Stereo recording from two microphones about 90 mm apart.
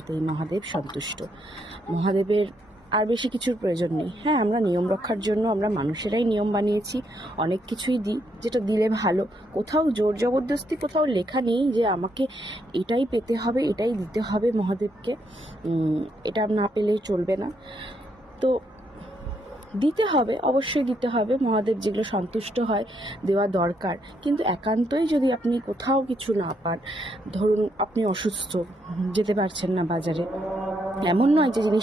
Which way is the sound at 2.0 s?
85° right.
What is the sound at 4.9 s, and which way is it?
Speech, 45° right (ahead or behind).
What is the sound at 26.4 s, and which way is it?
A woman's voice, 60° right (ahead or behind).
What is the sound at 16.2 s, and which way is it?
Speech, 55° right (ahead or behind).